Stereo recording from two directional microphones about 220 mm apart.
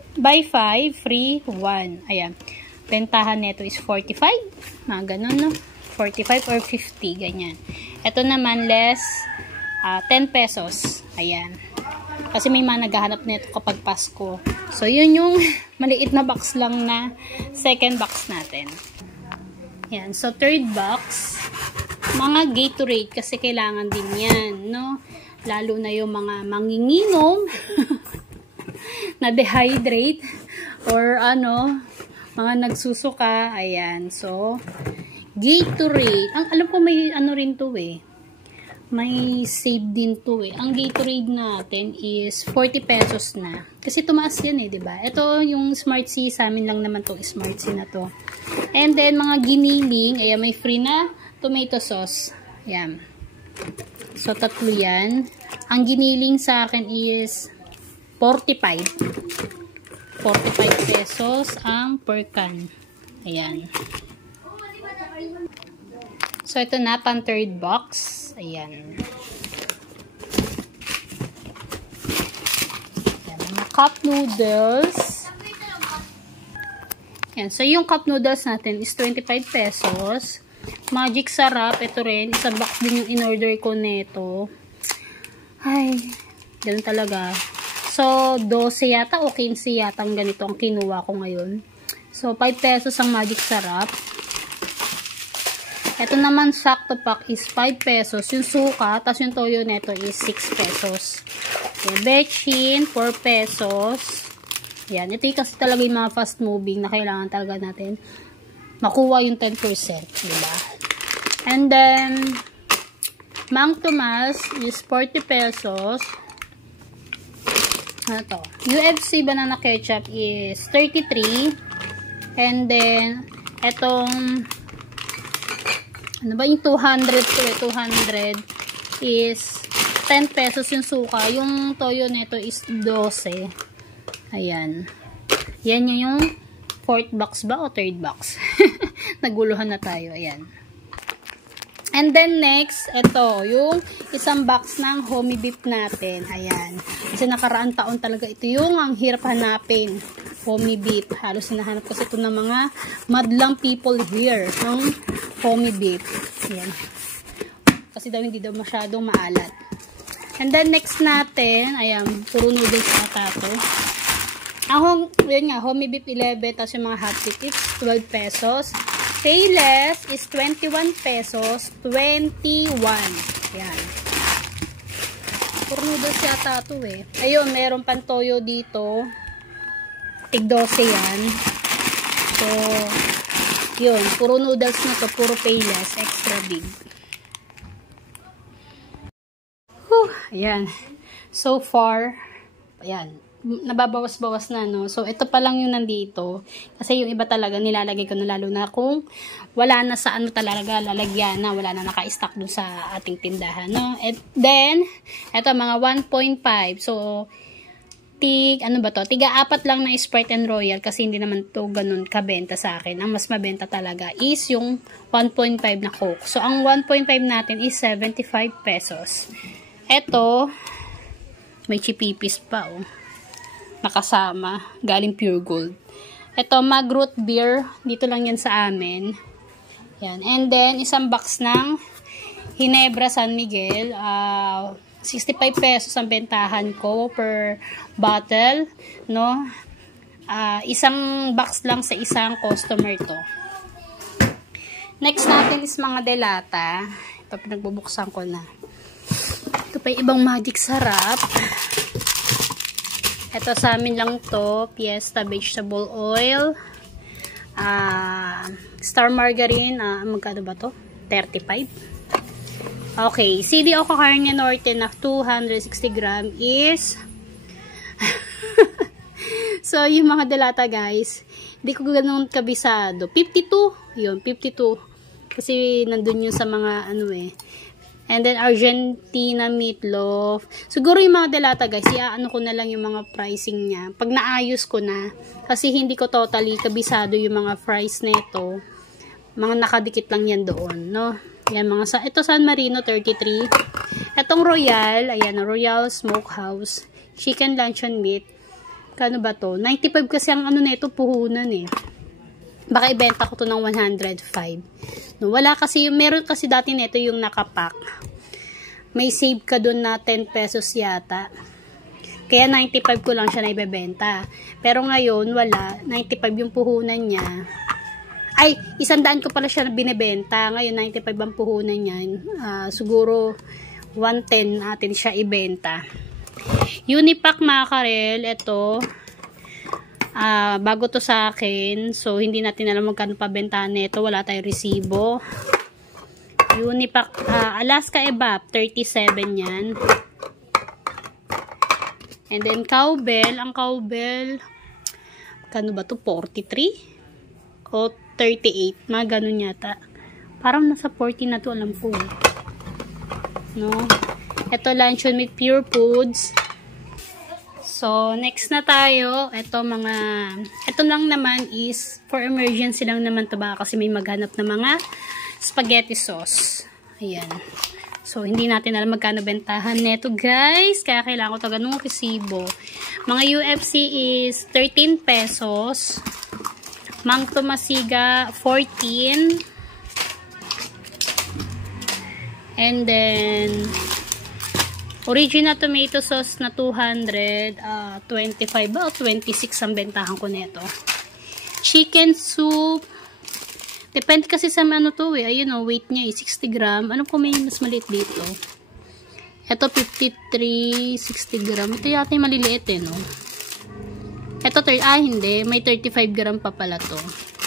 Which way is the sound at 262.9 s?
15° left (ahead or behind).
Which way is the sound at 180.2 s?
10° right (ahead or behind).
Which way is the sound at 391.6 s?
20° right (ahead or behind).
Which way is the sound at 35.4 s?
15° right (ahead or behind).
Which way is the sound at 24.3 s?
Centre (ahead or behind).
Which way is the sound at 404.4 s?
20° right (ahead or behind).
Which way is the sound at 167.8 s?
15° right (ahead or behind).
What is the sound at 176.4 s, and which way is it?
Speech, 15° right (ahead or behind).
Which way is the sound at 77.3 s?
5° right (ahead or behind).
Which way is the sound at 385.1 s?
5° right (ahead or behind).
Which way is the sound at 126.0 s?
10° right (ahead or behind).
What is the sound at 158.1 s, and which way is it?
Speech, 20° right (ahead or behind).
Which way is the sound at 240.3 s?
10° left (ahead or behind).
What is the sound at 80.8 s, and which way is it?
Speech, 5° right (ahead or behind).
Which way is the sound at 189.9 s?
10° left (ahead or behind).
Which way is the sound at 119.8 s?
10° right (ahead or behind).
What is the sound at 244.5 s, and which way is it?
Speech, 20° left (ahead or behind).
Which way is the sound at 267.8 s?
5° left (ahead or behind).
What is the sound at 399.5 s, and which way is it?
Speech, 15° right (ahead or behind).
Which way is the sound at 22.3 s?
5° right (ahead or behind).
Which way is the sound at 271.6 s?
15° left (ahead or behind).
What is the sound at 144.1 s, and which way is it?
A child's voice, 15° right (ahead or behind).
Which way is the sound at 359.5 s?
10° right (ahead or behind).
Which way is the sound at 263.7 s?
10° left (ahead or behind).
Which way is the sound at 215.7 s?
15° left (ahead or behind).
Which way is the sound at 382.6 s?
15° right (ahead or behind).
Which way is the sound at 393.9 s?
15° right (ahead or behind).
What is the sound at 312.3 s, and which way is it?
A woman's voice, 10° left (ahead or behind).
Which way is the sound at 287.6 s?
15° left (ahead or behind).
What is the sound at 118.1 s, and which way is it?
Speech, 15° right (ahead or behind).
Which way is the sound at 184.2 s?
20° right (ahead or behind).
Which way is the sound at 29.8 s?
10° right (ahead or behind).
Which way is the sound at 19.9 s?
10° right (ahead or behind).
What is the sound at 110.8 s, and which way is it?
Crumpling, 10° right (ahead or behind).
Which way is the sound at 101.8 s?
10° right (ahead or behind).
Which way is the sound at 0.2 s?
10° right (ahead or behind).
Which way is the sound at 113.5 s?
15° right (ahead or behind).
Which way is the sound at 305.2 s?
15° left (ahead or behind).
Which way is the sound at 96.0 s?
15° right (ahead or behind).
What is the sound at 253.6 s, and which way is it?
Speech, 10° left (ahead or behind).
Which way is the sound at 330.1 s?
5° left (ahead or behind).